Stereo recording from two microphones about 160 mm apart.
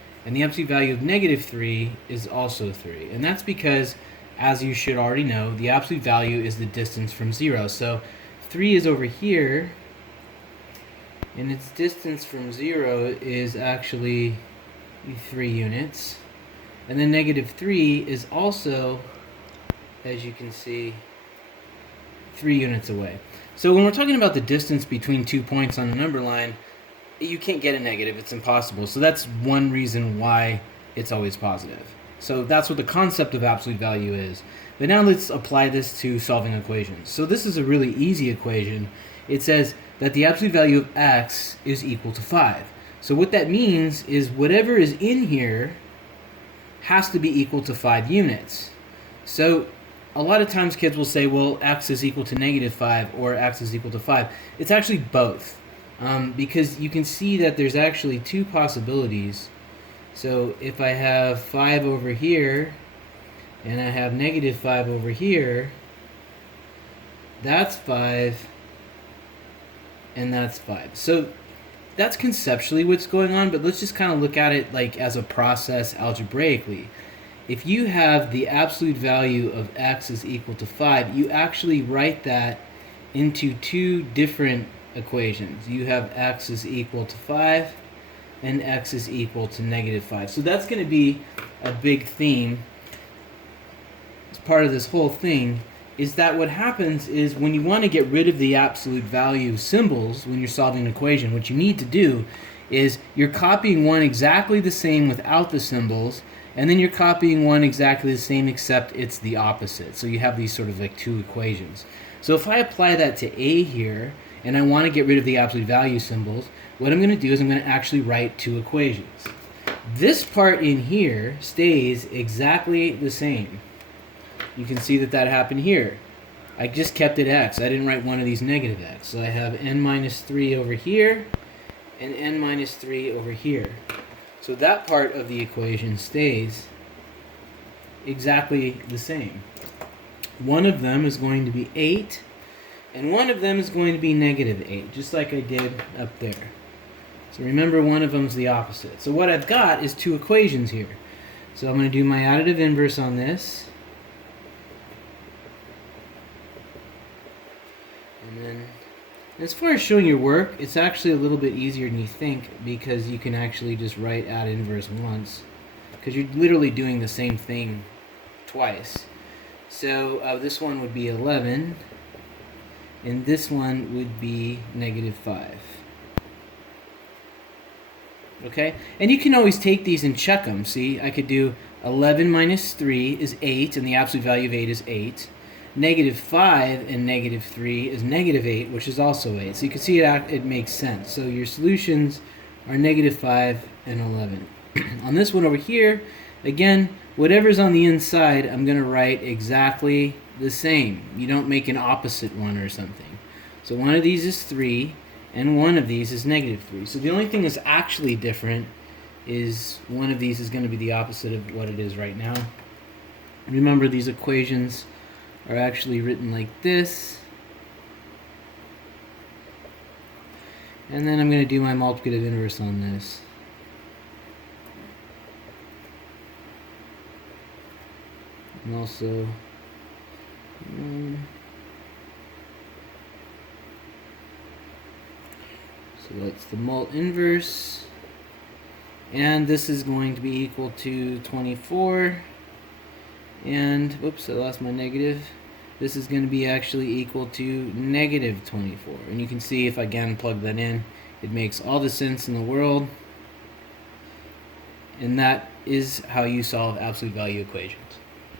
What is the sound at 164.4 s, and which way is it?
Speech, 90° left.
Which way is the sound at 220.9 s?
80° left.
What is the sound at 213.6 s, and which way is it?
Speech, 80° left.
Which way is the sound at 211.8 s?
60° left (ahead or behind).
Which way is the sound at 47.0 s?
70° left (ahead or behind).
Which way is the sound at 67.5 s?
80° left.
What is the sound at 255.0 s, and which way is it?
Speech, 70° left (ahead or behind).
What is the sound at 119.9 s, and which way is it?
Speech, 70° left (ahead or behind).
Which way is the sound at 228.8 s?
85° left.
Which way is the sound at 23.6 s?
65° left (ahead or behind).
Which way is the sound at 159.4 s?
90° left.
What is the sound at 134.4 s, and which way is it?
Speech, 65° left (ahead or behind).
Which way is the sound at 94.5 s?
70° left (ahead or behind).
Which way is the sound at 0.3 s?
70° left (ahead or behind).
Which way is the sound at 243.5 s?
75° left (ahead or behind).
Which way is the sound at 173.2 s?
90° left.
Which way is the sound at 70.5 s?
80° left.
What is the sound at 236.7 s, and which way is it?
Speech, 80° left.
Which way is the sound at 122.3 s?
80° left.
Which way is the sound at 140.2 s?
70° left (ahead or behind).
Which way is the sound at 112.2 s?
65° left (ahead or behind).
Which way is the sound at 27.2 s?
65° left (ahead or behind).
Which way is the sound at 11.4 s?
90° left.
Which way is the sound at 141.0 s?
90° left.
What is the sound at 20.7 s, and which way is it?
Speech, 75° left (ahead or behind).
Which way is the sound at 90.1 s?
70° left (ahead or behind).